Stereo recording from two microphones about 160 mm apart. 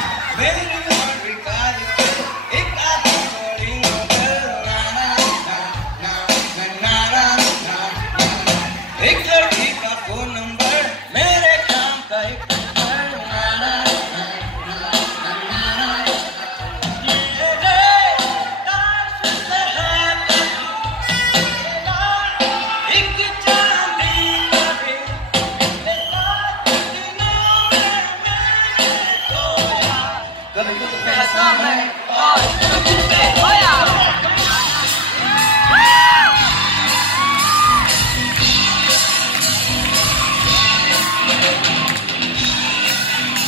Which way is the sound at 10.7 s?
40° right (ahead or behind).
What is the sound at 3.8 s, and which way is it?
Music, 45° right (ahead or behind).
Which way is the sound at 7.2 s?
Centre (ahead or behind).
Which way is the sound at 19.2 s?
35° right (ahead or behind).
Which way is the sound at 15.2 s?
35° right (ahead or behind).